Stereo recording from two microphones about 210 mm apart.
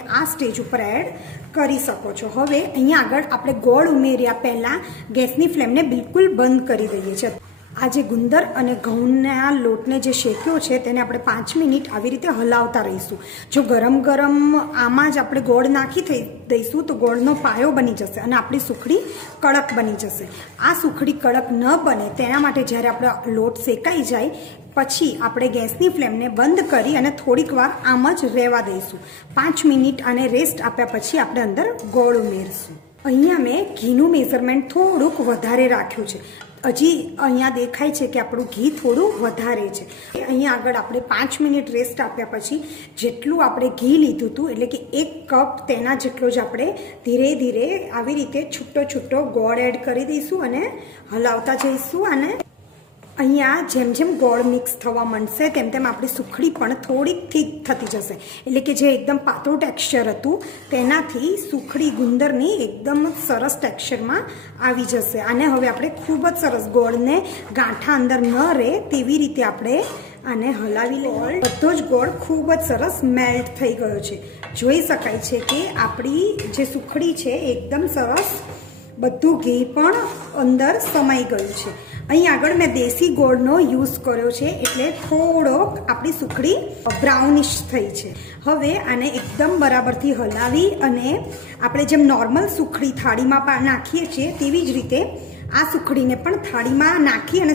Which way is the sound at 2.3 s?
55° left (ahead or behind).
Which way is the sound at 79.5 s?
45° left (ahead or behind).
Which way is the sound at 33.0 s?
55° left (ahead or behind).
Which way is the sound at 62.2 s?
55° left (ahead or behind).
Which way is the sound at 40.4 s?
55° left (ahead or behind).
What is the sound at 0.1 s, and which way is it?
A woman's voice, 55° left (ahead or behind).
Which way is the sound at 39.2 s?
55° left (ahead or behind).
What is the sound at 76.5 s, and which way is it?
A woman's voice, 40° left (ahead or behind).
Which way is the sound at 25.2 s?
55° left (ahead or behind).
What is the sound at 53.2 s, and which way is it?
A woman's voice, 55° left (ahead or behind).